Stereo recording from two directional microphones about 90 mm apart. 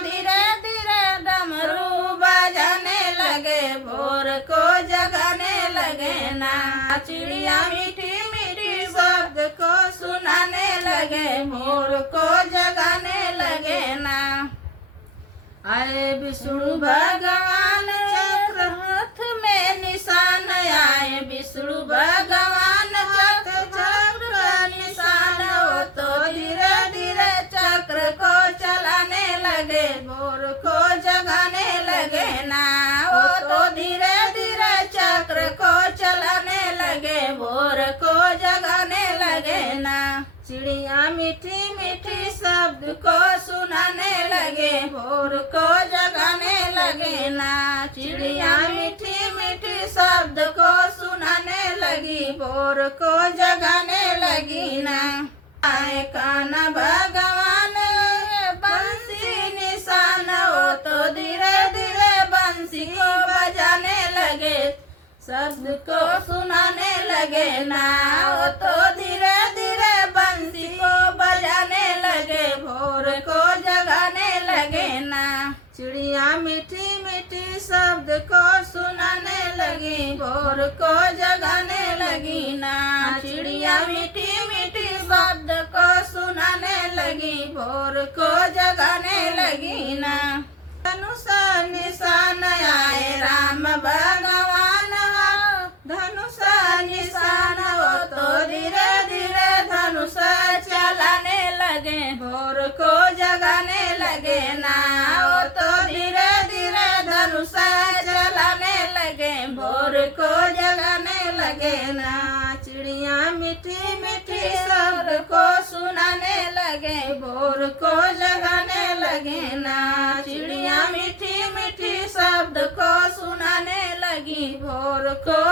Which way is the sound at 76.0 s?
35° right (ahead or behind).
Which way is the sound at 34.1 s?
20° left (ahead or behind).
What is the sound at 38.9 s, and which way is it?
Carnatic music, 20° left (ahead or behind).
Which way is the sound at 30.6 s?
40° right (ahead or behind).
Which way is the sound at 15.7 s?
35° right (ahead or behind).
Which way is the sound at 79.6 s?
35° right (ahead or behind).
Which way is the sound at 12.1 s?
40° right (ahead or behind).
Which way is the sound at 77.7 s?
40° right (ahead or behind).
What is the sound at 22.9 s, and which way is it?
Singing, 35° right (ahead or behind).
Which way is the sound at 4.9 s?
20° left (ahead or behind).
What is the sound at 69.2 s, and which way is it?
Music, 25° left (ahead or behind).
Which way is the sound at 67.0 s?
20° left (ahead or behind).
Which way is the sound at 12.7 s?
20° left (ahead or behind).